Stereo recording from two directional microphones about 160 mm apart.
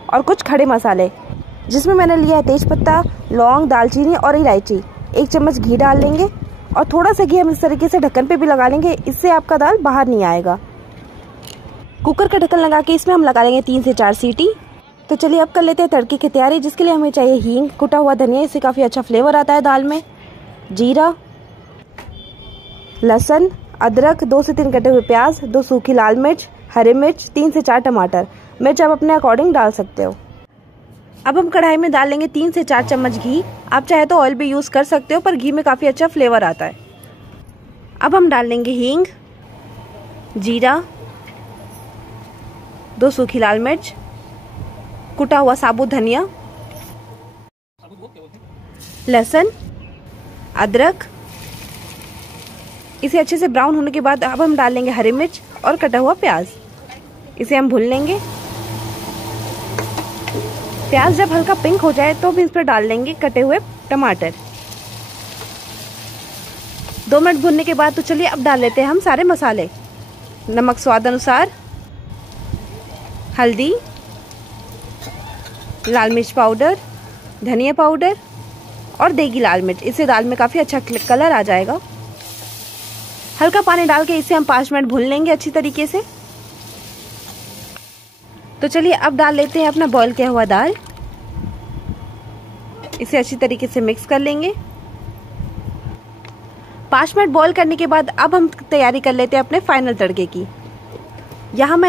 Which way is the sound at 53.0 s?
Centre (ahead or behind).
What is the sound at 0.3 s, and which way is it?
Speech, 10° right (ahead or behind).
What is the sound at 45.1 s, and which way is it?
Speech, centre (ahead or behind).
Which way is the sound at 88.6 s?
Centre (ahead or behind).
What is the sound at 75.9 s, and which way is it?
Speech, centre (ahead or behind).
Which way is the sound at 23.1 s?
20° right (ahead or behind).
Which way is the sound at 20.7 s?
5° right (ahead or behind).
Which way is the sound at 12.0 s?
20° right (ahead or behind).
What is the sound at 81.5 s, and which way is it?
Speech, 5° right (ahead or behind).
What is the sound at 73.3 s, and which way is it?
Speech, centre (ahead or behind).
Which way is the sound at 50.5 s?
5° right (ahead or behind).